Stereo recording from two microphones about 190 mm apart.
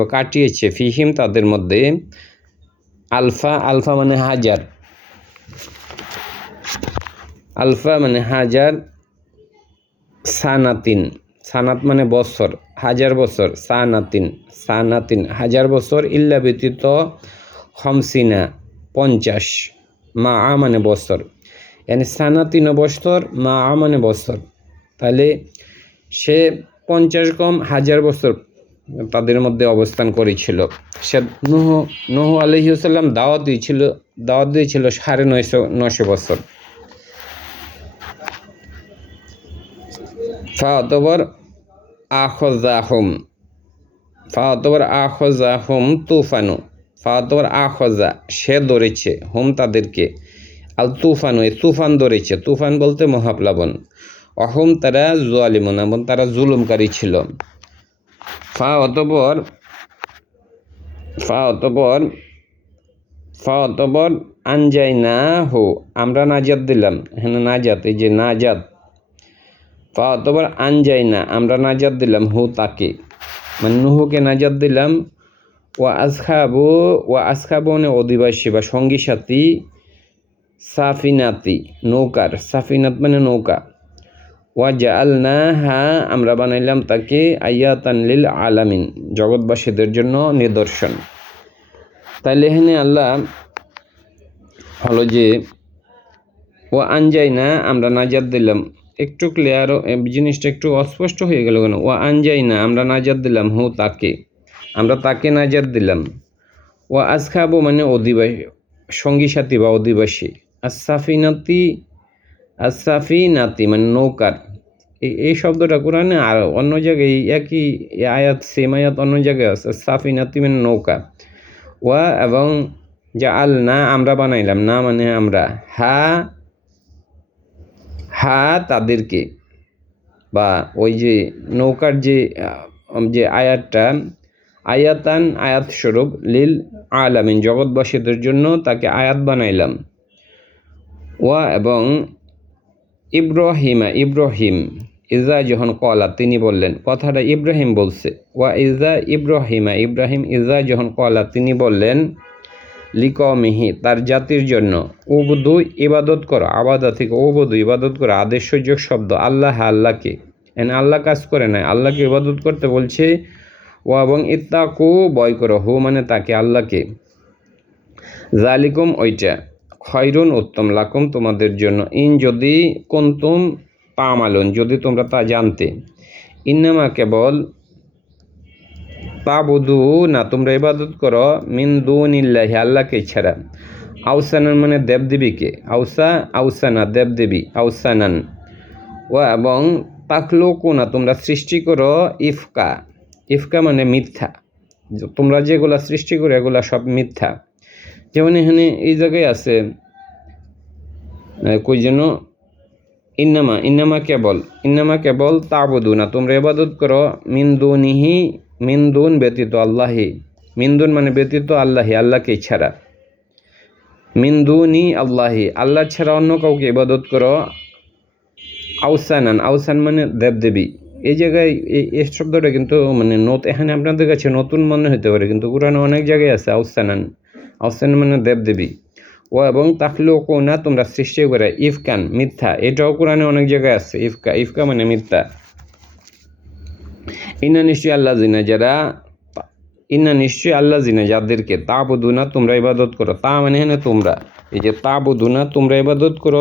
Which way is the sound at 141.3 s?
45° right (ahead or behind).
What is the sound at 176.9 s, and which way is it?
Speech, 40° right (ahead or behind).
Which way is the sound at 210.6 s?
45° right (ahead or behind).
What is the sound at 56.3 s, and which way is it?
Speech, 60° right (ahead or behind).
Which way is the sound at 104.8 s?
10° right (ahead or behind).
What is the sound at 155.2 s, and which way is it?
Speech, 45° right (ahead or behind).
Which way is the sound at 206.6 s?
45° right (ahead or behind).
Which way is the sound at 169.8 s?
40° right (ahead or behind).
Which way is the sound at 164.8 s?
45° right (ahead or behind).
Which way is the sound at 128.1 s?
40° right (ahead or behind).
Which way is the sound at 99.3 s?
40° right (ahead or behind).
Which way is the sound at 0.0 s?
10° right (ahead or behind).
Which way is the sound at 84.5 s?
10° right (ahead or behind).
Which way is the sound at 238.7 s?
40° right (ahead or behind).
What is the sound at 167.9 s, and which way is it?
Speech, 40° right (ahead or behind).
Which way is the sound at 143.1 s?
45° right (ahead or behind).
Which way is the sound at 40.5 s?
10° left (ahead or behind).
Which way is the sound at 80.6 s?
10° right (ahead or behind).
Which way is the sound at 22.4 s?
15° right (ahead or behind).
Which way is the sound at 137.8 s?
40° right (ahead or behind).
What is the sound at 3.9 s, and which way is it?
Speech, 20° right (ahead or behind).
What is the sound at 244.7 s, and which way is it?
Speech, 50° left (ahead or behind).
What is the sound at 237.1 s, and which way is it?
Speech, 40° right (ahead or behind).